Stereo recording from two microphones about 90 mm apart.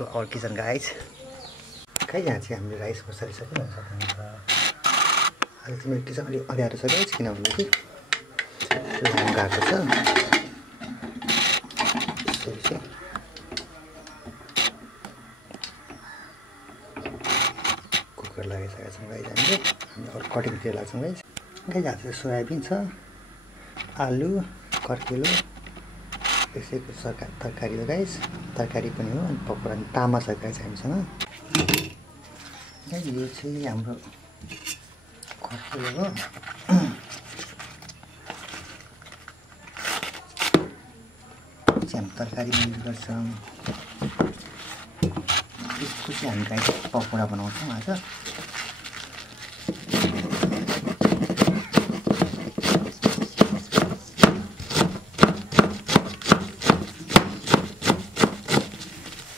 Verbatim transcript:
our kitchen guys. खै यहाँ चाहिँ हामीले राइस बसालिसक्यो सक्नुहुन्छ अल्टिमेटली चाहिँ अलि अँध्यारो छ गाइस किनभने कि लाइन गएको छ त्यसरी चाहिँ कुकर लगाइसकेका छौँ गाइस हामीले अरू कटिङतिर लाग्छौँ गाइस गाइस यहाँ चाहिँ सोयाबिन छ आलु कर्केलो त्यसैको सरकारी तरकारी हो गाइस तरकारी पनि हो अनि पकौडा पनि तामा छ गाइस हामीसँग गाइस यो चाहिँ हाम्रो कर्केलो हो चाहिँ हामी तरकारीमा युज गर्छौँ यसको चाहिँ हामी गाइस पकौडा बनाउँछौँ आज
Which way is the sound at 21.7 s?
15° left (ahead or behind).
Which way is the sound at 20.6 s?
5° left (ahead or behind).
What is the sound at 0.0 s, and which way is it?
Speech, 10° left (ahead or behind).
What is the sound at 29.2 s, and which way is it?
Speech, 15° left (ahead or behind).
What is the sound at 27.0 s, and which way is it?
Speech, 5° left (ahead or behind).